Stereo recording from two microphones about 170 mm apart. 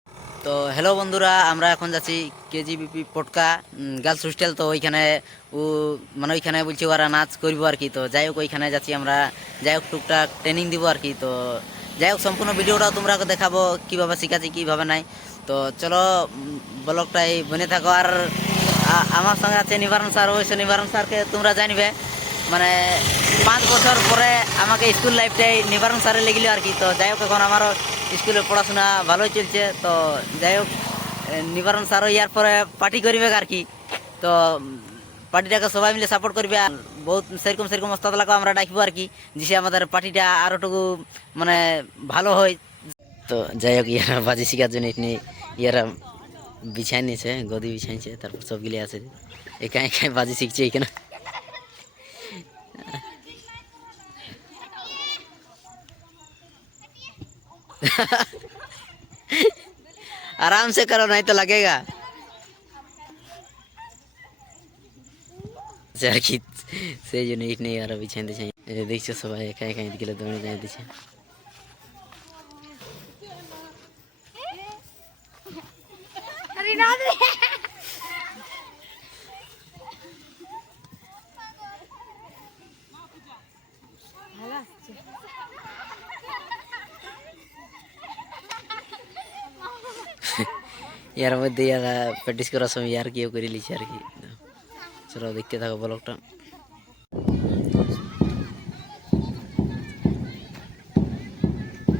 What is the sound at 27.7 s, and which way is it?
Speech, 45° right (ahead or behind).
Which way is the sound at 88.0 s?
5° right (ahead or behind).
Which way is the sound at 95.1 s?
Centre (ahead or behind).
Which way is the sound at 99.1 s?
30° left (ahead or behind).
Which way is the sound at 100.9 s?
30° left (ahead or behind).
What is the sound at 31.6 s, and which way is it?
Speech, 10° left (ahead or behind).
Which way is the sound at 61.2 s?
Centre (ahead or behind).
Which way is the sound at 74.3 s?
5° right (ahead or behind).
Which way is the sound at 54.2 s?
45° right (ahead or behind).